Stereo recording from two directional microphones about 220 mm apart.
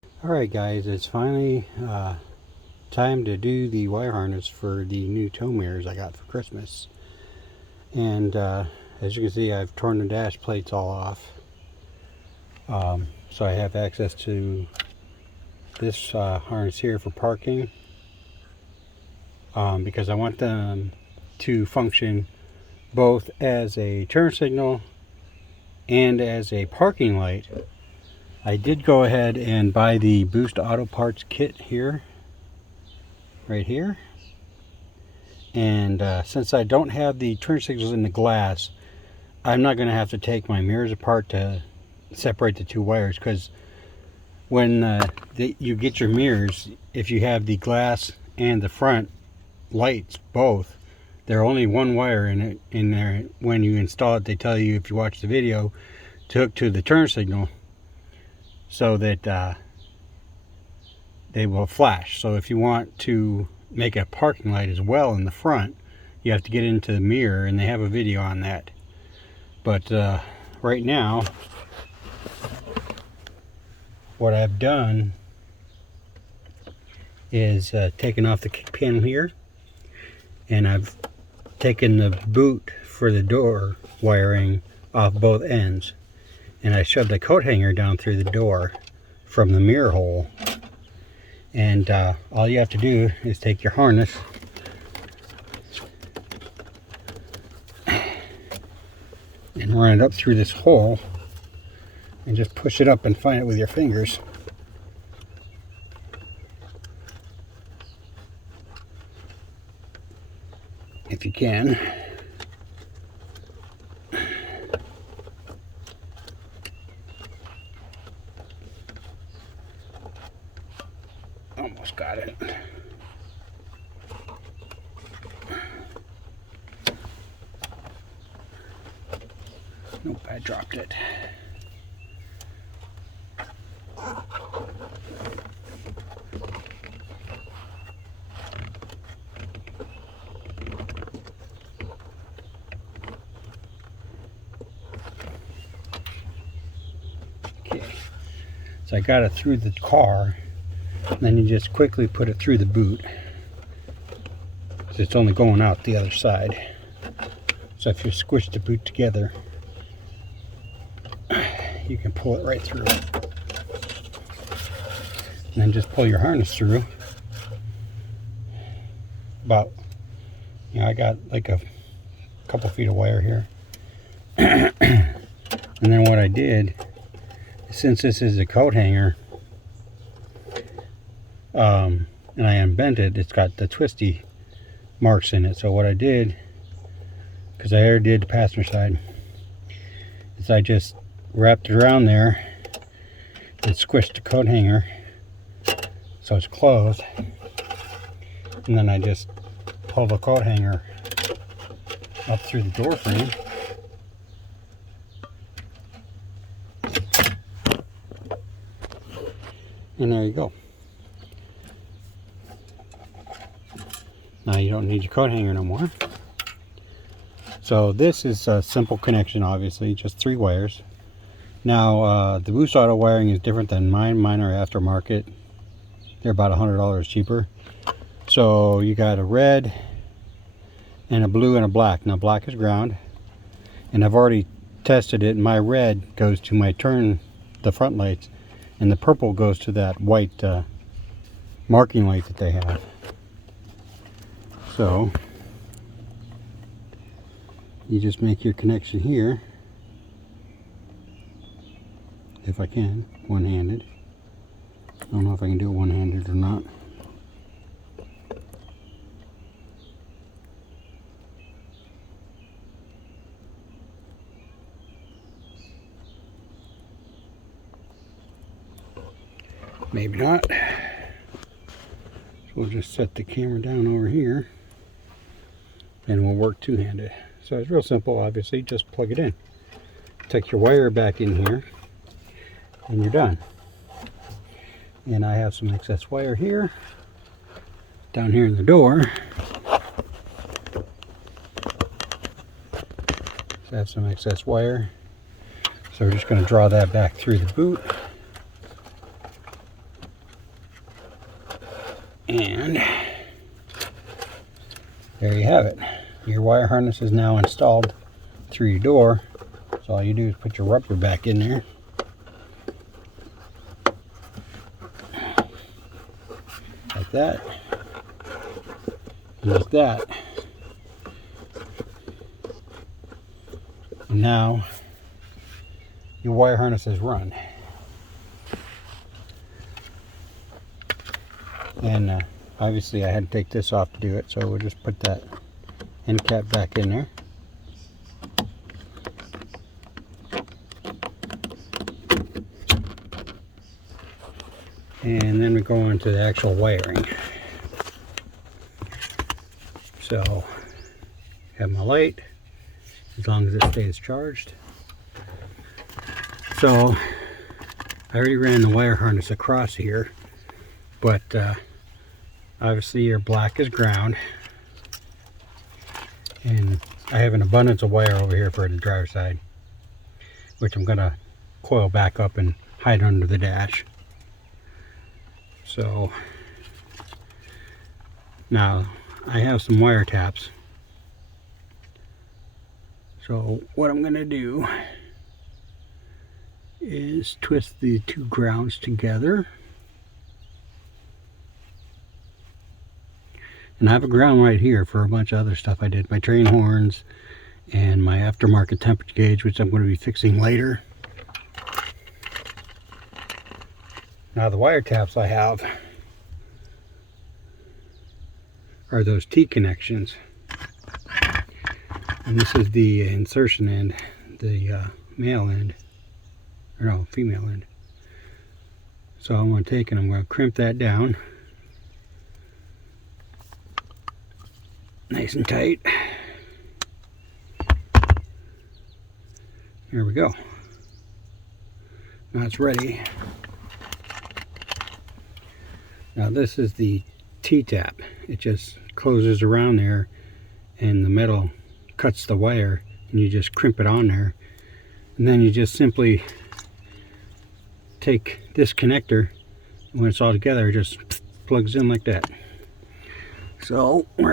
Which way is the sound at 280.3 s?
55° right (ahead or behind).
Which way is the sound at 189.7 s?
40° right (ahead or behind).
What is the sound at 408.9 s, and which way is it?
Speech, 50° right (ahead or behind).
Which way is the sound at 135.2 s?
30° right (ahead or behind).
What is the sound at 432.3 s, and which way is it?
Speech, 50° right (ahead or behind).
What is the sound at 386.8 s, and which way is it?
Speech, 55° right (ahead or behind).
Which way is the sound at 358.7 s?
55° right (ahead or behind).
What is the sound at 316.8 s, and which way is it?
Tick-tock, 30° right (ahead or behind).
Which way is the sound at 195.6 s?
35° right (ahead or behind).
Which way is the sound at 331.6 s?
25° right (ahead or behind).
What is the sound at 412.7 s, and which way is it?
Speech, 50° right (ahead or behind).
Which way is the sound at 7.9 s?
20° right (ahead or behind).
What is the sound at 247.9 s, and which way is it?
Speech, 20° right (ahead or behind).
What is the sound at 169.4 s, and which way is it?
Speech, 35° right (ahead or behind).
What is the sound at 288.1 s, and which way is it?
Speech, 45° right (ahead or behind).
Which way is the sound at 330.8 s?
50° right (ahead or behind).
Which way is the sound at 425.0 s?
50° right (ahead or behind).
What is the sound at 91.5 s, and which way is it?
Speech, 40° right (ahead or behind).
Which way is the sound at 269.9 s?
50° right (ahead or behind).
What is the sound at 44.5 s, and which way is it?
Speech, 5° left (ahead or behind).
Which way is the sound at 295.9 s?
30° right (ahead or behind).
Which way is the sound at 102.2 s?
40° right (ahead or behind).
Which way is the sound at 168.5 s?
35° right (ahead or behind).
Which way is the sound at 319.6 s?
25° right (ahead or behind).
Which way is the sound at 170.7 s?
35° right (ahead or behind).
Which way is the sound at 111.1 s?
45° right (ahead or behind).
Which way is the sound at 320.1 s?
25° right (ahead or behind).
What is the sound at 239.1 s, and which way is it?
Speech, 20° right (ahead or behind).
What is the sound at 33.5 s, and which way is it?
Speech, centre (ahead or behind).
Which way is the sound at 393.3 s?
60° right (ahead or behind).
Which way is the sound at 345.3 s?
50° right (ahead or behind).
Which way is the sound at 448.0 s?
45° right (ahead or behind).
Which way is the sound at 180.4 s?
30° right (ahead or behind).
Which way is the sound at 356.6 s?
60° right (ahead or behind).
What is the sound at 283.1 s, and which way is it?
Speech, 30° right (ahead or behind).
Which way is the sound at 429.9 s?
50° right (ahead or behind).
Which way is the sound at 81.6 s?
35° right (ahead or behind).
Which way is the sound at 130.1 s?
50° right (ahead or behind).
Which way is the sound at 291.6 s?
30° left (ahead or behind).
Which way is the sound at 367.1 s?
55° right (ahead or behind).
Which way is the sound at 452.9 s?
55° right (ahead or behind).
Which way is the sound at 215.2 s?
25° right (ahead or behind).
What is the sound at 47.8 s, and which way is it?
Speech, 5° right (ahead or behind).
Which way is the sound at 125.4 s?
40° right (ahead or behind).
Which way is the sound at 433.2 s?
60° right (ahead or behind).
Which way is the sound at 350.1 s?
50° right (ahead or behind).